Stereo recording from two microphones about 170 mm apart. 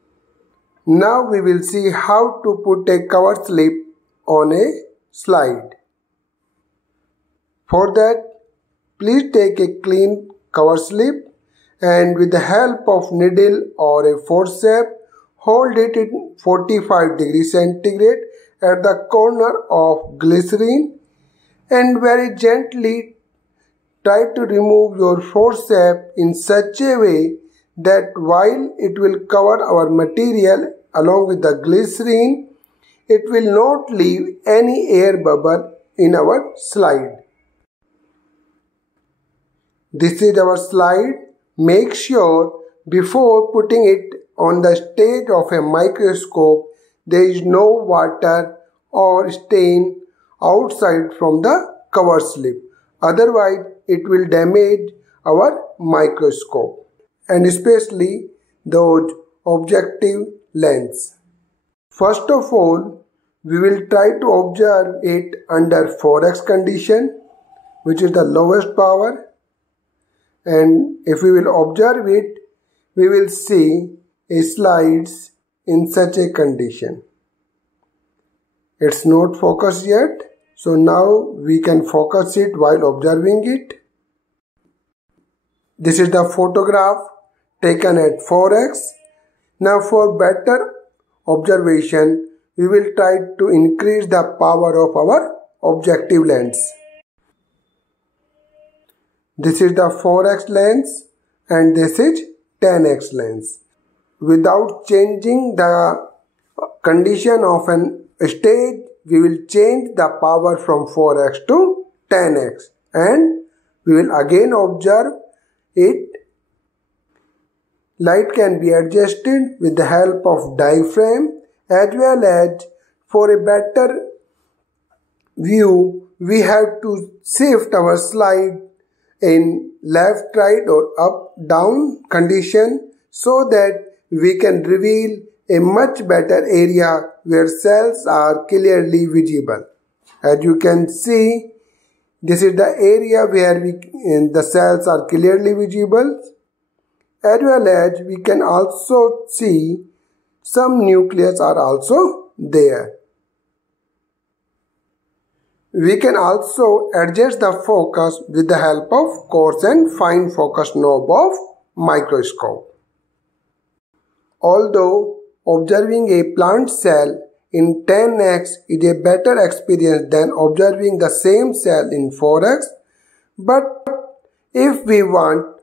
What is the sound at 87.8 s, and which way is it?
Speech, 10° left (ahead or behind).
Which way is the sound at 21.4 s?
5° left (ahead or behind).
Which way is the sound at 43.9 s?
Centre (ahead or behind).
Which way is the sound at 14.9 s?
5° left (ahead or behind).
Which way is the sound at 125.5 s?
20° left (ahead or behind).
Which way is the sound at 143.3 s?
20° left (ahead or behind).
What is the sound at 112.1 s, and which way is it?
Speech, 15° left (ahead or behind).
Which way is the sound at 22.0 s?
Centre (ahead or behind).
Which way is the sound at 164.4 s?
Centre (ahead or behind).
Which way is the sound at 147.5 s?
20° left (ahead or behind).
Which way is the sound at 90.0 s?
10° left (ahead or behind).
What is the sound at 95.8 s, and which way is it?
Speech, 15° left (ahead or behind).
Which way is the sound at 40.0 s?
5° left (ahead or behind).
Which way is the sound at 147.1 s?
15° left (ahead or behind).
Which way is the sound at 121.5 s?
20° left (ahead or behind).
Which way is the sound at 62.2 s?
15° left (ahead or behind).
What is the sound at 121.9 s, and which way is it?
Speech, 20° left (ahead or behind).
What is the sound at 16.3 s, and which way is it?
Speech, 5° left (ahead or behind).